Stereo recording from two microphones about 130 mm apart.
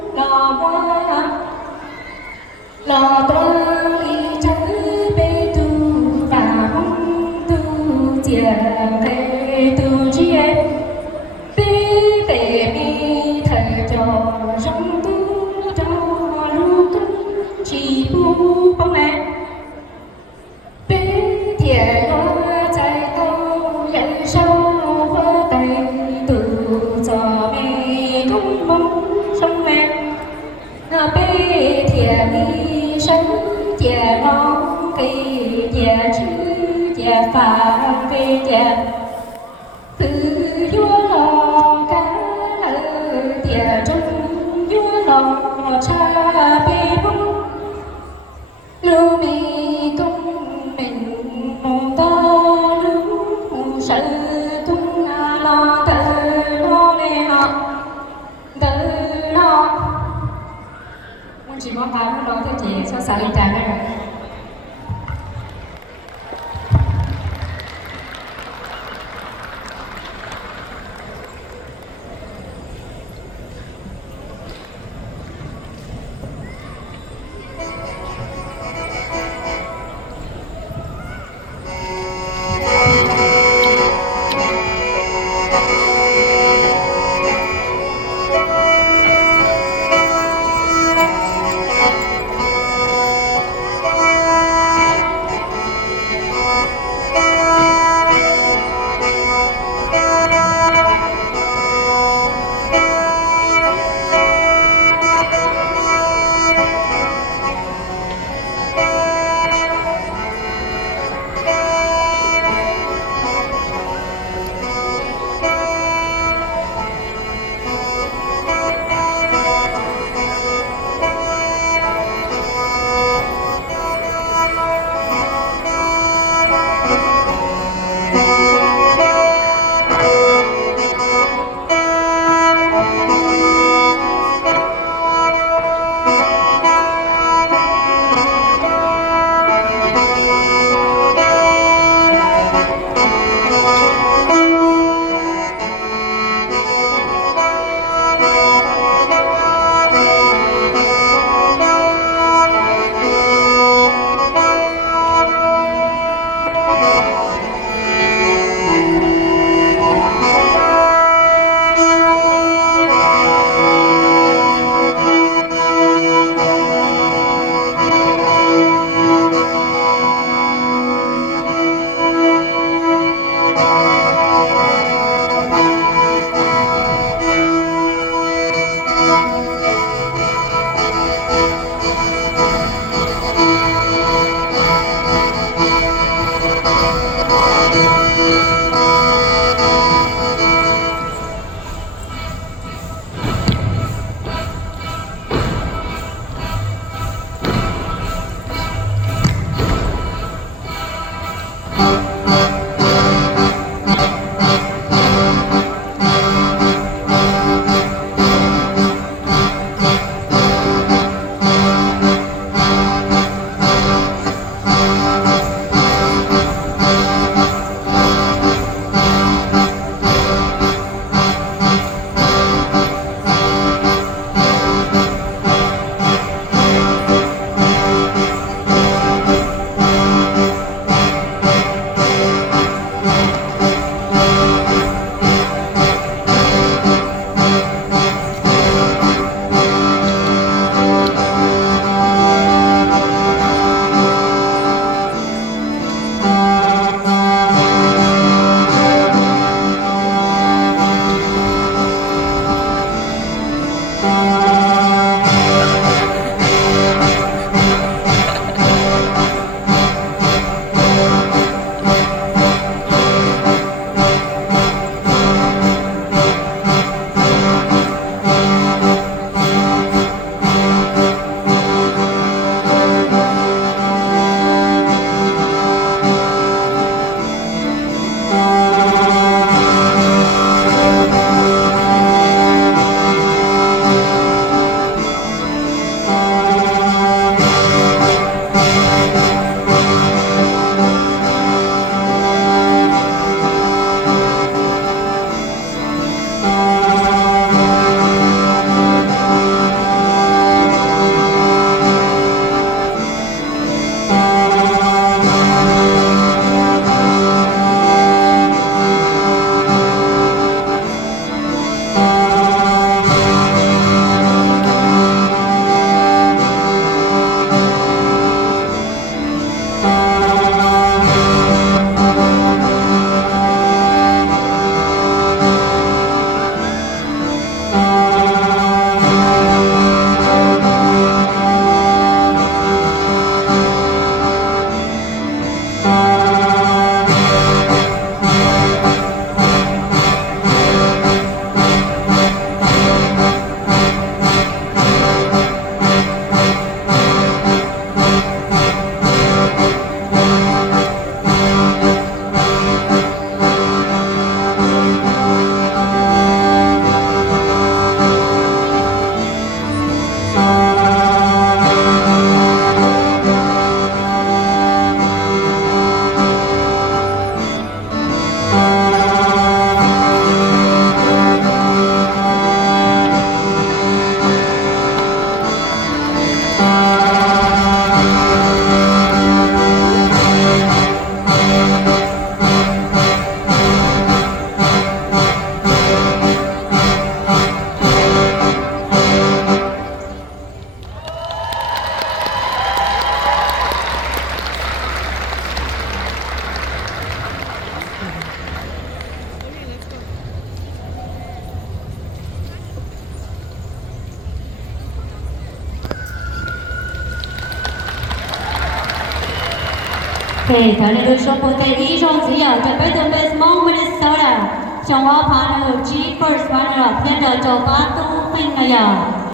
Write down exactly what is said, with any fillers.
lò hoa lò toa y trái bê tu và bông tu chia bê tu chia bê bê bê thở cho rong tu cho lu tu chỉ bu bông mẹ bê thiệt hoa trái câu nhận sâu vỡ tay tu cho bê cũng bông sông mẹ bê thiệt đi sống chè ngon cây chè chứ chè phà cây chè từ vua lò cá chè trong vua lò cha bê bông lưu mi tung mình mong to lưu sợ tung lo tờ lo nè nọ tờ lo chỉ có hai lúc đó thôi chị cho xả linh trà đây rồi. 给团队的双方在一双只要在北东北蒙古的手了，向我盘了 G first 盘了，天着就把都分了呀。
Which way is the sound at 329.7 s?
50° left (ahead or behind).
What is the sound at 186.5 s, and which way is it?
Music, 55° left (ahead or behind).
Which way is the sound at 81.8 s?
30° left (ahead or behind).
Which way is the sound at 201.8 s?
55° left (ahead or behind).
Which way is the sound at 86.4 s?
30° left (ahead or behind).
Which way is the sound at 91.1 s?
30° left (ahead or behind).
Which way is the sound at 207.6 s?
60° left (ahead or behind).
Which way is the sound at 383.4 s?
50° left (ahead or behind).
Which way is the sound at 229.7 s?
60° left (ahead or behind).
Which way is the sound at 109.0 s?
70° left (ahead or behind).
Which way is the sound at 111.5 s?
30° left (ahead or behind).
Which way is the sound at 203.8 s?
55° left (ahead or behind).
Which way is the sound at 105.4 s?
30° left (ahead or behind).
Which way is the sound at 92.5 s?
30° left (ahead or behind).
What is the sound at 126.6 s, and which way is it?
Music, 25° left (ahead or behind).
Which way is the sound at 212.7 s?
60° left (ahead or behind).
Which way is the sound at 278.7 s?
55° left (ahead or behind).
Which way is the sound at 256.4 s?
60° left (ahead or behind).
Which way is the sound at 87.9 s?
30° left (ahead or behind).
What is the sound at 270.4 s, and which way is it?
Music, 55° left (ahead or behind).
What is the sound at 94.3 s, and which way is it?
Train, 65° left (ahead or behind).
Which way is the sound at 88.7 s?
65° left (ahead or behind).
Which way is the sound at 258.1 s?
60° left (ahead or behind).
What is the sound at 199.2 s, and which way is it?
Music, 55° left (ahead or behind).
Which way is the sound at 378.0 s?
20° left (ahead or behind).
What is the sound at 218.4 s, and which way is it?
Music, 60° left (ahead or behind).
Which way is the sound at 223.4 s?
25° left (ahead or behind).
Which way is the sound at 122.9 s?
30° left (ahead or behind).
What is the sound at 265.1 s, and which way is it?
Music, 55° left (ahead or behind).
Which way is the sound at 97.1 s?
65° left (ahead or behind).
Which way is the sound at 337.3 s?
20° left (ahead or behind).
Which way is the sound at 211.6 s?
25° left (ahead or behind).